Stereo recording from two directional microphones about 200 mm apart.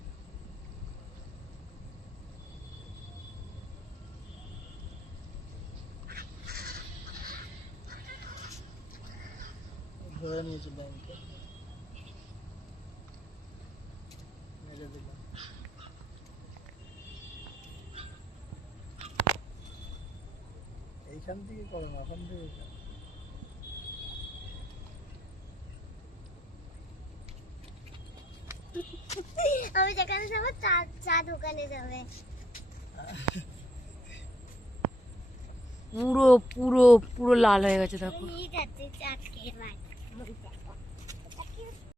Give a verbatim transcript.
ধরে নিয়েছে ব্যাংকে মেরে দিলাম। এইখান থেকে করো না, ওখান থেকে আমি যেখানে যাবো চা চা দোকানে যাবে। পুরো পুরো পুরো লাল হয়ে গেছে দেখো। ঠিক আছে চা খেয়ে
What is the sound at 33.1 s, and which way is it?
Speech, 65° left (ahead or behind).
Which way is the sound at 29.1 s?
40° left (ahead or behind).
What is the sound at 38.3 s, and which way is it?
A child's voice, 55° left (ahead or behind).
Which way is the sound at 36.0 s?
Centre (ahead or behind).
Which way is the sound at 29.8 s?
65° left (ahead or behind).